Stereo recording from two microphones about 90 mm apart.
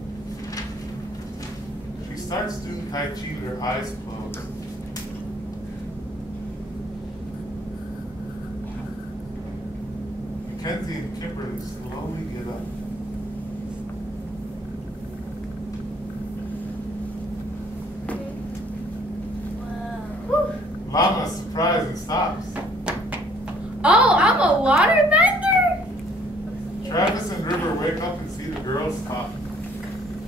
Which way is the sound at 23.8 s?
10° right (ahead or behind).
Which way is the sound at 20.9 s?
45° left (ahead or behind).